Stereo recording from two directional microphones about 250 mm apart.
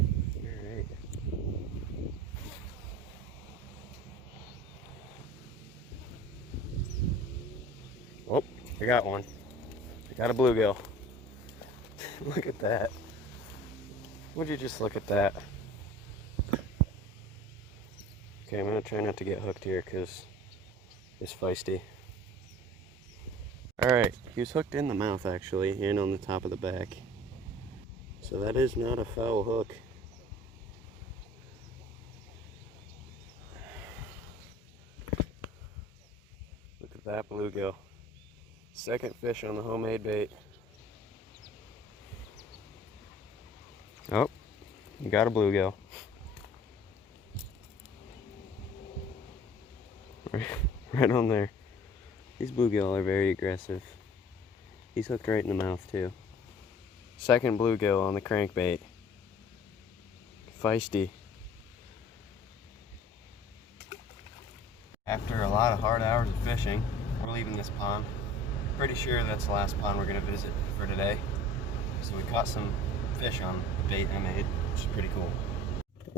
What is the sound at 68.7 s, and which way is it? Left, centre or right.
Speech, centre.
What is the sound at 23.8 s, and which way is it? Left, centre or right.
Speech, centre.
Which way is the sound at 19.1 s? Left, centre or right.
Centre.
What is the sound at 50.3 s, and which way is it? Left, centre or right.
Speech, centre.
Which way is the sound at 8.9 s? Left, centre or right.
Centre.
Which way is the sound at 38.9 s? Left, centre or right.
Centre.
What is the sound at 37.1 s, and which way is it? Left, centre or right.
Speech, centre.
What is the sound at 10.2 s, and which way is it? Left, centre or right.
Speech, centre.